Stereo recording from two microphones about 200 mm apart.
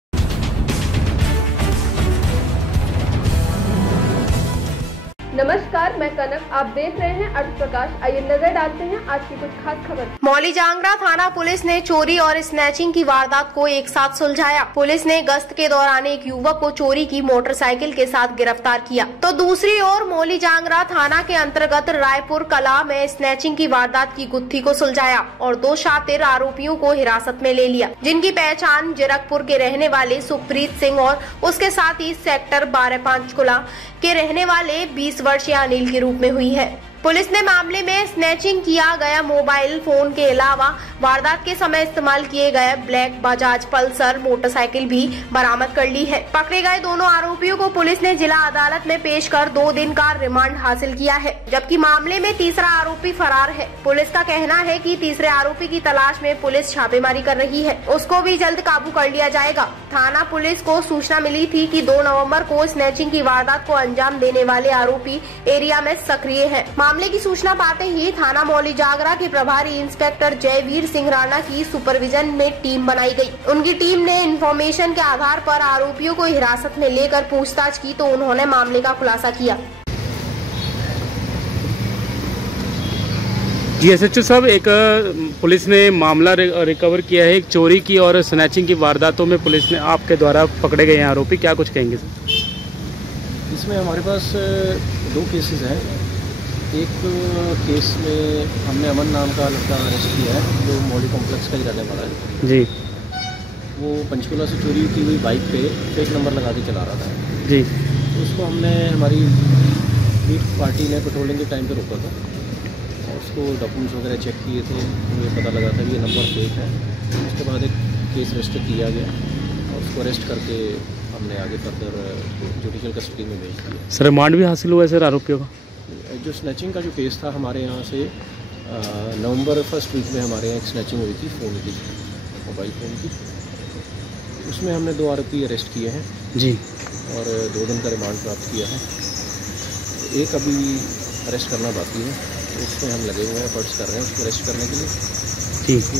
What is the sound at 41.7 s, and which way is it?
A woman's voice, centre (ahead or behind).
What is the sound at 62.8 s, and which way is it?
A woman's voice, 10° right (ahead or behind).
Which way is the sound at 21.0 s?
5° right (ahead or behind).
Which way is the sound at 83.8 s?
15° right (ahead or behind).